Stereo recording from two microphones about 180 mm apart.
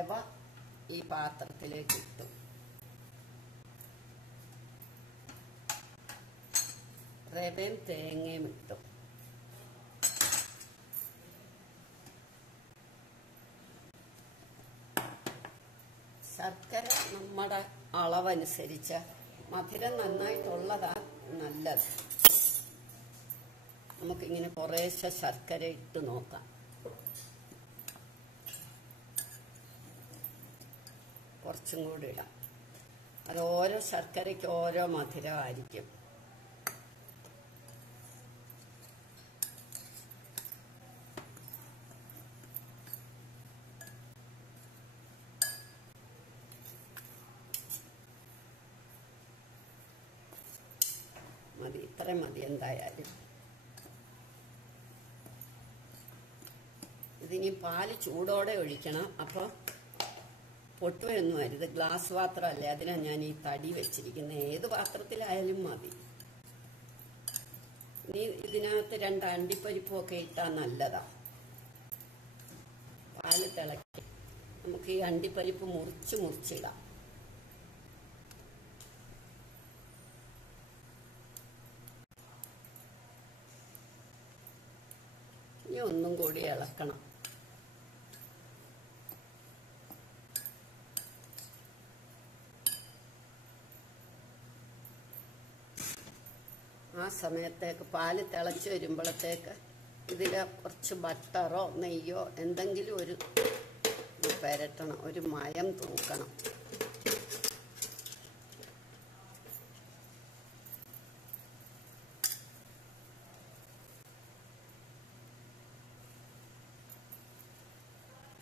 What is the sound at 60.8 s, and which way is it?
Speech, 40° right (ahead or behind).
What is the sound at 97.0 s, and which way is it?
A woman's voice, 15° right (ahead or behind).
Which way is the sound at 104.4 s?
Centre (ahead or behind).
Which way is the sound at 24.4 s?
35° right (ahead or behind).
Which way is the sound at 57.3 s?
40° right (ahead or behind).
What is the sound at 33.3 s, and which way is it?
Speech, 40° right (ahead or behind).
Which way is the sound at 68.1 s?
35° right (ahead or behind).